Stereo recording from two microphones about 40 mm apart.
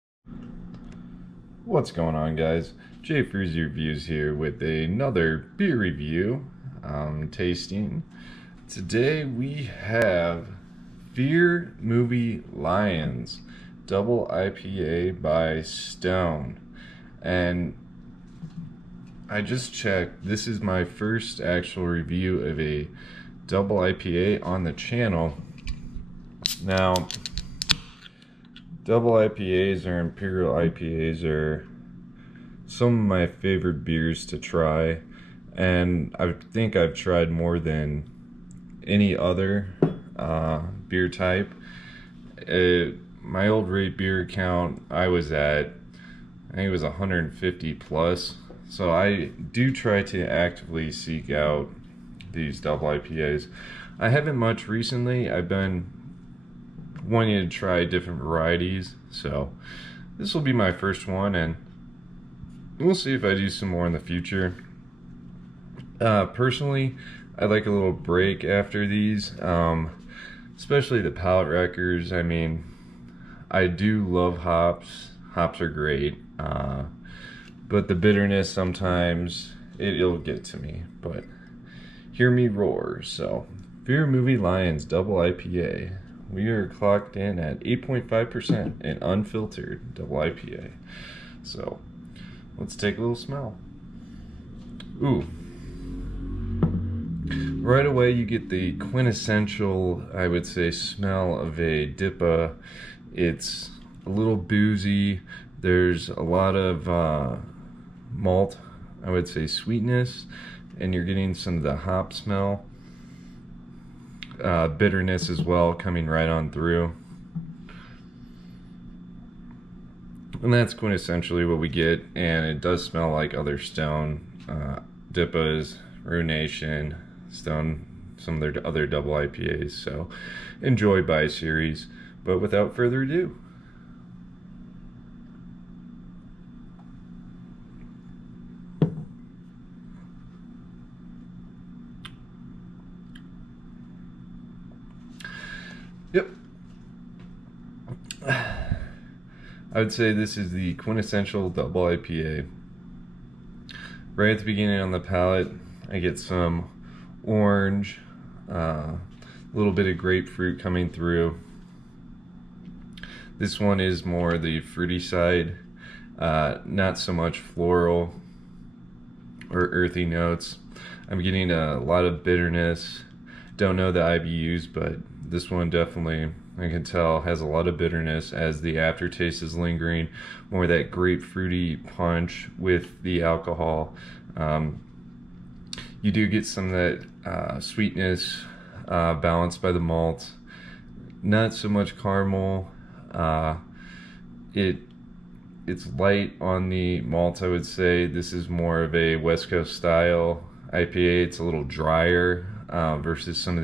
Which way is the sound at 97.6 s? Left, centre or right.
Centre.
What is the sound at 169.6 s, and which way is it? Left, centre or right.
Speech, centre.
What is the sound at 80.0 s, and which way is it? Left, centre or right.
Speech, centre.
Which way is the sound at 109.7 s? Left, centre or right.
Centre.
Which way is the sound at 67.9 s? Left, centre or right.
Centre.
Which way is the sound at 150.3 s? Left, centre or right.
Centre.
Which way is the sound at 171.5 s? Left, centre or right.
Centre.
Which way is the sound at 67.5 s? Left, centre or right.
Left.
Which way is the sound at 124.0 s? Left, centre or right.
Centre.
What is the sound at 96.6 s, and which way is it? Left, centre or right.
Music, centre.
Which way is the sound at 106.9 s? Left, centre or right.
Centre.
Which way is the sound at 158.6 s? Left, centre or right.
Right.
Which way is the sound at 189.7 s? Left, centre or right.
Centre.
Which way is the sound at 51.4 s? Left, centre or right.
Centre.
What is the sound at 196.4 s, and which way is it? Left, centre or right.
Speech, centre.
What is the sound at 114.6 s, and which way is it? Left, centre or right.
Speech, left.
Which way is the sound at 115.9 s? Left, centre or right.
Left.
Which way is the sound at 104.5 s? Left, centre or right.
Left.